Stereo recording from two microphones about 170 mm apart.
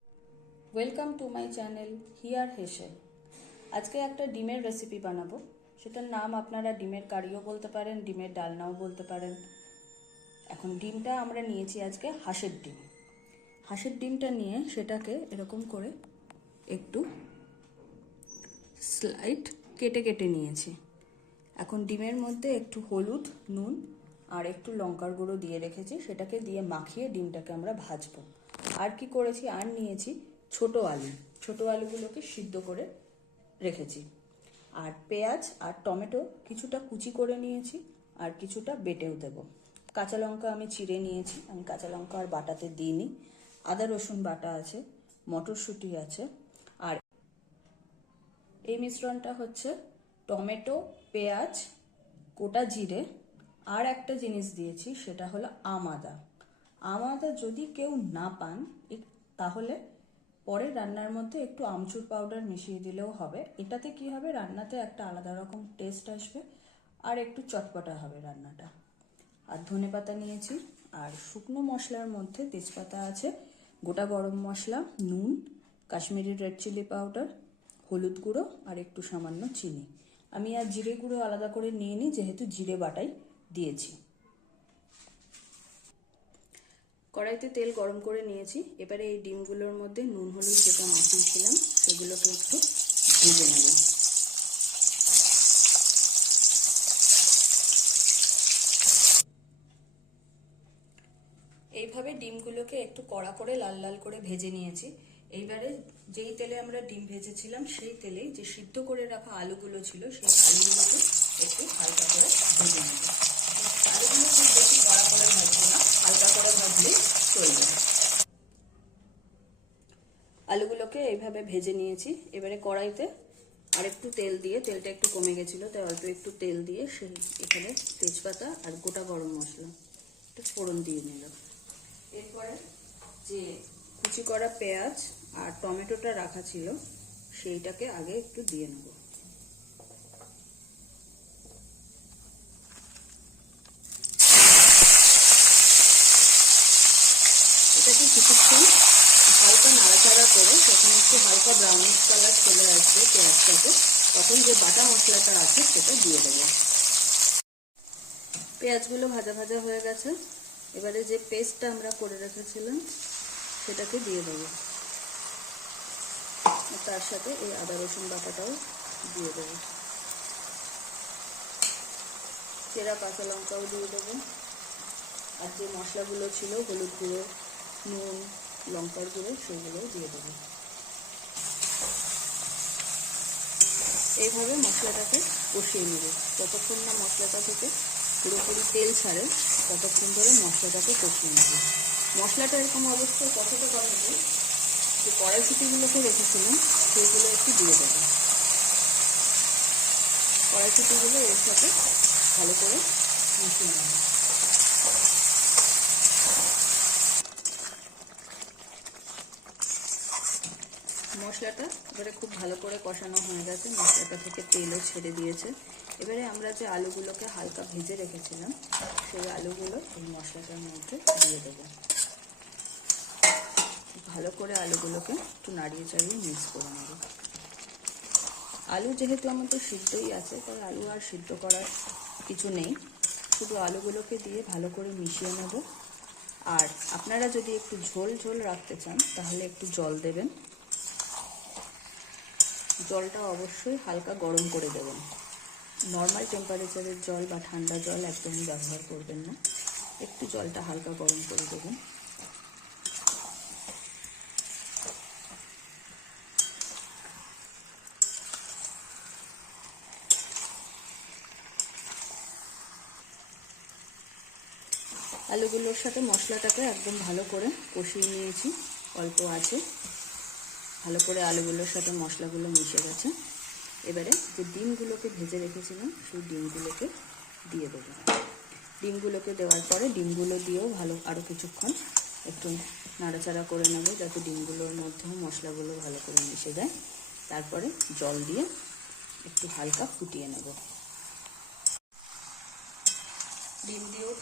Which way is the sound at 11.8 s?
40° left (ahead or behind).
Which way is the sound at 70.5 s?
35° left (ahead or behind).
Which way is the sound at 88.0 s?
50° left (ahead or behind).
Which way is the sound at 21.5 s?
60° left (ahead or behind).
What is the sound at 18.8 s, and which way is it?
A woman's voice, 55° left (ahead or behind).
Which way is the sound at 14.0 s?
40° left (ahead or behind).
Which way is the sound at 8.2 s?
40° left (ahead or behind).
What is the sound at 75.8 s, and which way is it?
A woman's voice, 30° left (ahead or behind).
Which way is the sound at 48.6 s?
30° left (ahead or behind).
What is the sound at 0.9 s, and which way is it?
A woman's voice, 35° left (ahead or behind).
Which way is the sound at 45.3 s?
35° left (ahead or behind).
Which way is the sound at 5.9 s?
40° left (ahead or behind).